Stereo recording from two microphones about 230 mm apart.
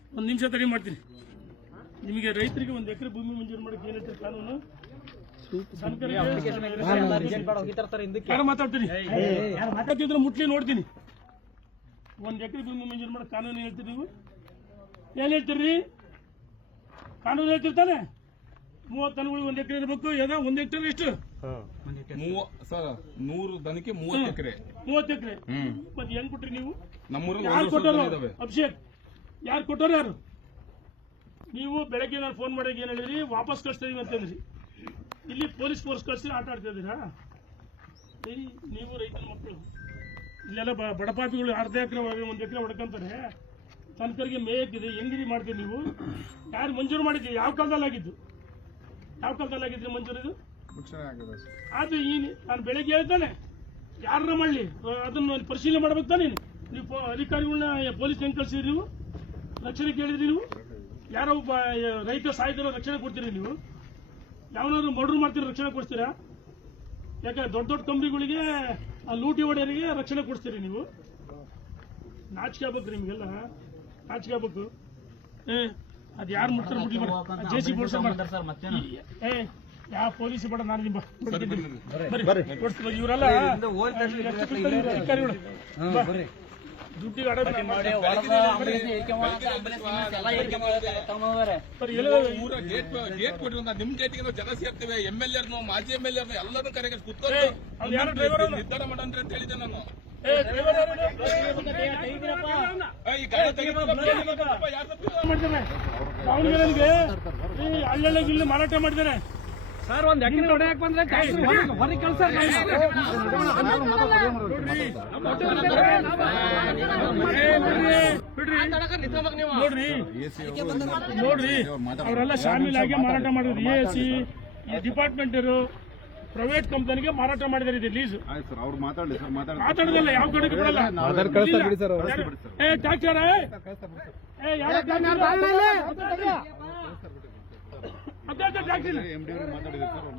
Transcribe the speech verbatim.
ಒಂದು ನಿಮಿಷ ತಡಿ ಮಾಡ್ತೀನಿ. ನಿಮಗೆ ರೈತರಿಗೆ ಒಂದು ಎಕರೆ ಭೂಮಿ ಮಂಜೂರು ಮಾಡಕ್ಕೆ ಏನೈತೆ ಕಾನೂನು ಮಾತಾಡ್ತೀನಿ. ಮಾತಾಡ್ತಿದ್ರೆ ಮುಟ್ಲಿ ನೋಡ್ತೀನಿ. ಒಂದ್ ಎಕರೆ ಭೂಮಿ ಮಂಜೂರು ಮಾಡಕ್ಕೆ ಕಾನೂನು ಹೇಳ್ತೀರಿ ನೀವು? ಏನ್ ಹೇಳ್ತೀರಿ? ಕಾನೂನು ಹೇಳ್ತಿರ್ತಾನೆ ಮೂವತ್ತು ದನಗಳು ಒಂದ್ ಎಕರೆ ಇರಬೇಕು. ಏನೋ ಒಂದ್ ಎಕರೆ ಎಷ್ಟು ಸರ್? ನೂರು ದನಕ್ಕೆ ಮೂವತ್ತು ಎಕರೆ ಮೂವತ್ತು ಎಕರೆ ಮತ್ತೆ ಹೆಂಗ್ ಕೊಟ್ರಿ ನೀವು? ನಮ್ಮೂರಲ್ಲಿ ಯಾರು ಕೊಟ್ಟರು? ಅಭಿಷೇಕ್ ಯಾರು ಕೊಟ್ಟರು? ಯಾರು? ನೀವು ಬೆಳಗ್ಗೆ ನಾನು ಫೋನ್ ಮಾಡಿ ಏನ್ ಹೇಳಿದ್ರಿ? ವಾಪಸ್ ಕಳಿಸ್ತಾ ಇದೀವಿ ಅಂತಂದ್ರಿ. ಇಲ್ಲಿ ಪೊಲೀಸ್ ಫೋರ್ಸ್ ಕಳಿಸಿ ಆಟ ಆಡ್ತಾ ಇದ್ದೀರಾ? ನೀವು ರೈತನ ಮಕ್ಕಳು ಇಲ್ಲೆಲ್ಲ ಬಡಪಾಪಿಗಳು ಅರ್ಧ ಎಕರೆ ಒಂದ್ ಎಕರೆ ಹೊಡ್ಕೊಂತಾರೆ. ತನಕರಿಗೆ ಮೇಯಕ್ಕಿದೆ, ಹೆಂಗಿರಿ ಮಾಡ್ತೀವಿ ನೀವು? ಯಾರು ಮಂಜೂರು ಮಾಡಿದ್ರಿ? ಯಾವ ಕಾಲದಲ್ಲಿ ಆಗಿದ್ದು? ಯಾವ ಕಾಲದಲ್ಲಿ ಆಗಿದ್ರಿ ಮಂಜೂರು? ಇದು ಅದು ಈ ನಾನು ಬೆಳಗ್ಗೆ ಹೇಳ್ತಾನೆ ಯಾರನ್ನ ಮಾಡಲಿ ಅದನ್ನು ಪರಿಶೀಲನೆ ಮಾಡ್ಬೇಕು ತಾನೆ. ನೀವು ಅಧಿಕಾರಿಗಳನ್ನ ಪೊಲೀಸ್ ಹೆಂಗ್ ಕಳ್ಸಿದ್ರಿ? ನೀವು ರಕ್ಷಣೆ ಕೇಳಿದ್ರಿ? ನೀವು ಯಾರೋ ಒಬ್ಬ ರೈತ ಸಾಯ್ತಾರೋ ರಕ್ಷಣೆ ಕೊಡ್ತೀರಿ? ನೀವು ಯಾವನಾದ್ರು ಮರ್ಡರ್ ಮಾಡ್ತೀರ ರಕ್ಷಣೆ ಕೊಡ್ತೀರಾ? ಯಾಕಂದ್ರೆ ದೊಡ್ಡ ದೊಡ್ಡ ಕಂಪ್ನಿಗಳಿಗೆ ಲೂಟಿ ಹೊಡೆಯರಿಗೆ ರಕ್ಷಣೆ ಕೊಡ್ತೀರಿ ನೀವು? ನಾಚಿಕೆ ಆಗ್ಬೇಕು ನಿಮ್ಗೆಲ್ಲ, ನಾಚಿಕೆ ಆಗ್ಬೇಕು. ಏ ಅದ್ ಯಾರು ಮುಟ್ತಾರೆ ಮುಟ್ಲಿ ಜೆಸಿ ಬೋರ್ಡ್ ಏ ಯಾವ ಪೊಲೀಸ್ ಬೇಡ, ನಾನು ನಿಮ್ಮ ಇವರೆಲ್ಲ ದುಡ್ಡಿಗೆ ಅಡ ನಿಮ್ ಗೇಟಿಗೆ ಜನ ಸೇರ್ತೇವೆ. ಎಂ ಎಲ್ ಎರ್ನು ಮಾಜಿ ಎಂ ಎಲ್ ಎರ್ನು ಎಲ್ಲರೂ ಕರೆಗೆ ಕೂತ್ಕೊಂಡು ನಿರ್ಧಾರ ಮಾಡಂದ್ರೆ ಅಂತ ಹೇಳಿದೆ ನಾನು. ಅಲ್ಲೆಲ್ಲ ಇಲ್ಲಿ ಮಾರಾಟ ಮಾಡಿದ್ದಾರೆ ಸರ್. ಒಂದ್ ಎಕರೆ ಹೊಡೆಯಕ್ ಬಂದ್ರೆ ಹೊರಗೆ ಕೆಲಸ ನೋಡ್ರಿ ನೋಡ್ರಿ ಅವರೆಲ್ಲ ಶಾಮೀಲಾಗಿ ಮಾರಾಟ ಮಾಡಿದ್ರು. ಎ ಸಿ ಡಿಪಾರ್ಟ್ಮೆಂಟ್ ಪ್ರೈವೇಟ್ ಕಂಪನಿಗೆ ಮಾರಾಟ ಮಾಡಿದ್ದಾರೆ. ಇದು ಲೀಸ್ ಮಾತಾಡೋದಿಲ್ಲ, ಯಾವ ಕಡೆಗೆ ಬಿಡಲ್ಲ. ಏ ಡಾಕ್ಟರ್ ಮಾತಾಡ್ತಾರೆ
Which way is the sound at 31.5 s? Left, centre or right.
Left.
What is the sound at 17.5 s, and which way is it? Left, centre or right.
A man's voice, left.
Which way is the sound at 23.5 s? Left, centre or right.
Left.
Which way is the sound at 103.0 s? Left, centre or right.
Left.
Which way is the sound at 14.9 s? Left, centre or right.
Left.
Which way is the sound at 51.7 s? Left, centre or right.
Left.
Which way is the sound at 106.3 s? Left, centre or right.
Left.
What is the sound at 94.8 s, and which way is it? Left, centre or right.
A man's voice, left.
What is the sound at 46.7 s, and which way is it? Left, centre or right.
A man's voice, left.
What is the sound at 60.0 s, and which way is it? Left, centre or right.
A man's voice, left.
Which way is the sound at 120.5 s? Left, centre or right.
Left.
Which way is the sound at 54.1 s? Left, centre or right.
Left.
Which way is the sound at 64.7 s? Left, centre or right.
Left.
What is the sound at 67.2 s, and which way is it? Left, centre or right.
A man's voice, left.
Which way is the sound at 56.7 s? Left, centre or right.
Left.